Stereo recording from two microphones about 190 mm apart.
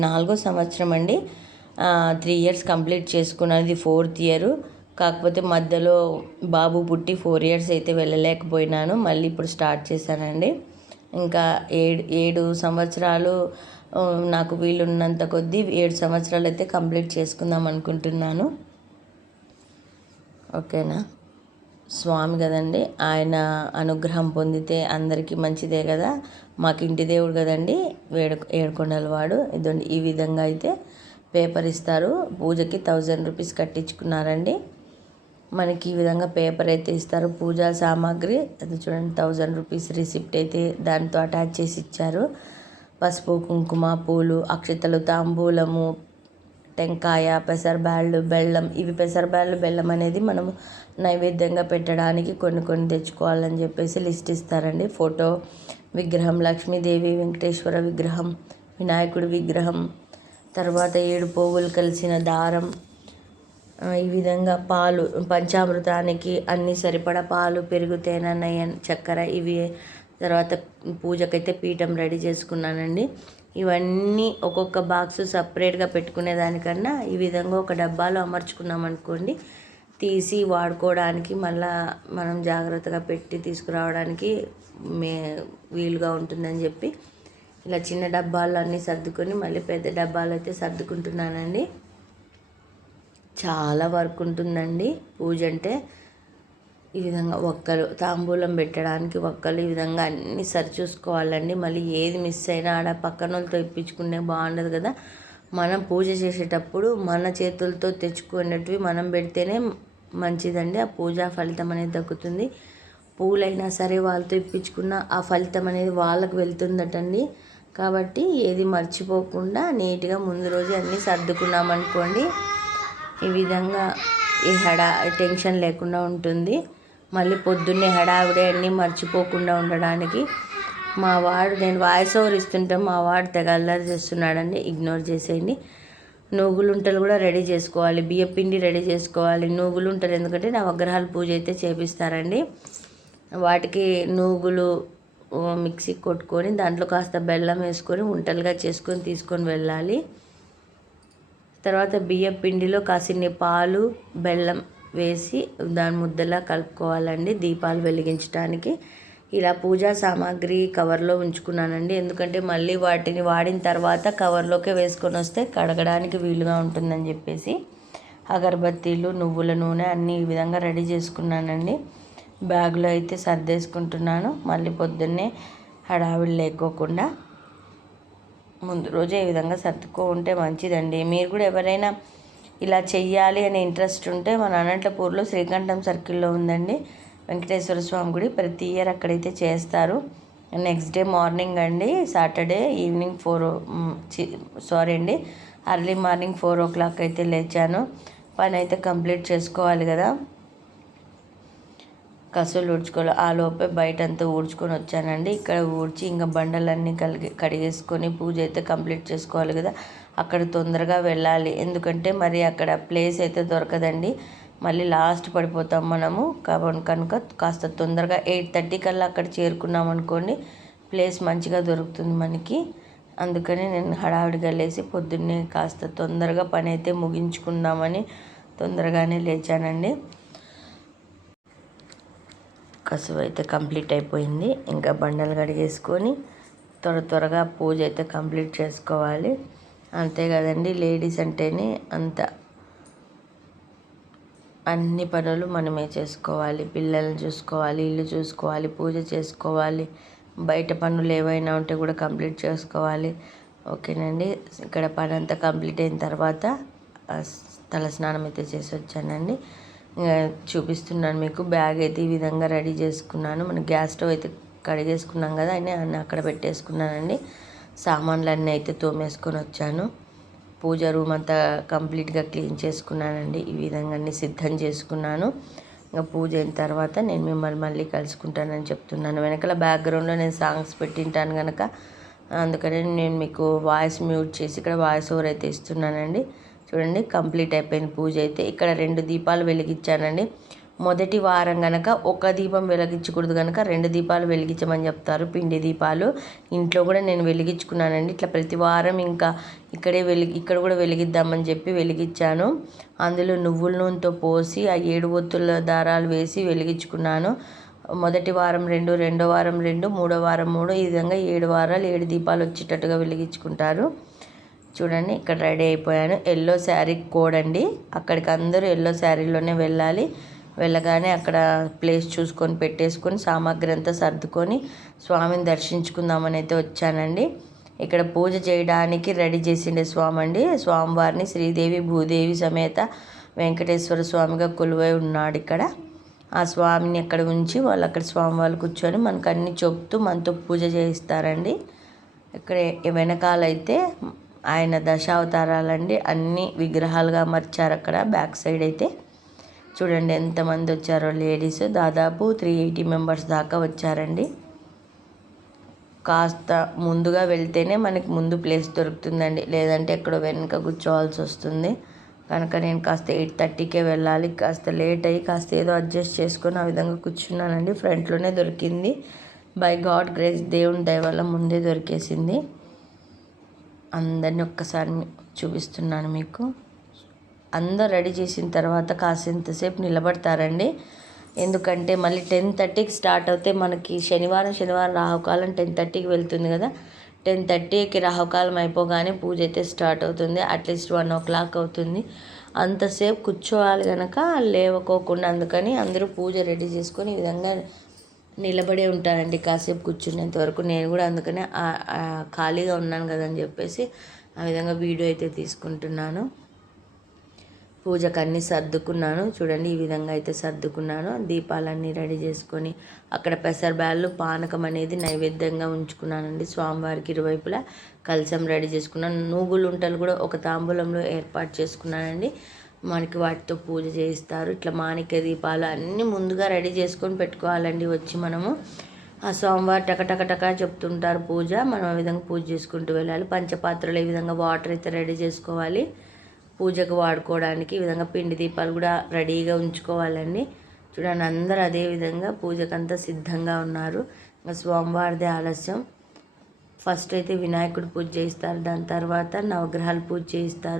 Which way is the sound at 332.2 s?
Centre (ahead or behind).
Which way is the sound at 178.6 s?
5° right (ahead or behind).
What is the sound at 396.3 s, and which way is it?
Speech, 20° right (ahead or behind).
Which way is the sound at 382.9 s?
10° left (ahead or behind).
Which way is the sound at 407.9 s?
15° right (ahead or behind).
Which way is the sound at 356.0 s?
5° right (ahead or behind).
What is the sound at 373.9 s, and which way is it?
Speech, centre (ahead or behind).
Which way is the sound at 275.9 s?
10° right (ahead or behind).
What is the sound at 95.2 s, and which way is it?
A woman's voice, 10° right (ahead or behind).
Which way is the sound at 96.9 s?
15° right (ahead or behind).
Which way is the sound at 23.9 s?
20° right (ahead or behind).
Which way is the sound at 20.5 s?
20° right (ahead or behind).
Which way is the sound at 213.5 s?
Centre (ahead or behind).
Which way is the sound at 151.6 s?
10° right (ahead or behind).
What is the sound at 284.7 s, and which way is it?
Speech, centre (ahead or behind).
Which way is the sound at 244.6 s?
Centre (ahead or behind).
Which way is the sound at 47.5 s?
15° right (ahead or behind).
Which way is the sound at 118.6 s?
15° right (ahead or behind).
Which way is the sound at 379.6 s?
Centre (ahead or behind).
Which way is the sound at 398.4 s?
35° right (ahead or behind).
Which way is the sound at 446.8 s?
10° right (ahead or behind).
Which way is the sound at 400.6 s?
Centre (ahead or behind).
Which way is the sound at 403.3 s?
Centre (ahead or behind).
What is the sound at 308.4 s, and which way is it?
A woman's voice, centre (ahead or behind).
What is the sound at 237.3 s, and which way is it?
Speech, 10° right (ahead or behind).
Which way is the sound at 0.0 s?
25° right (ahead or behind).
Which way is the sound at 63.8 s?
10° right (ahead or behind).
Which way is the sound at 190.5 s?
Centre (ahead or behind).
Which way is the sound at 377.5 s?
Centre (ahead or behind).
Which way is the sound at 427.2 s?
5° right (ahead or behind).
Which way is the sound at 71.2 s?
10° right (ahead or behind).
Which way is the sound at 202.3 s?
Centre (ahead or behind).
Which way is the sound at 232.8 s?
5° right (ahead or behind).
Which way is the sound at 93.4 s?
10° right (ahead or behind).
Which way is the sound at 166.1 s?
10° right (ahead or behind).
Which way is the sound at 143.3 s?
5° right (ahead or behind).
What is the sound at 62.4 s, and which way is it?
A woman's voice, 15° right (ahead or behind).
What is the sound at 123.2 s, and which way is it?
Speech, 10° right (ahead or behind).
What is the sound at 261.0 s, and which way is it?
A woman's voice, centre (ahead or behind).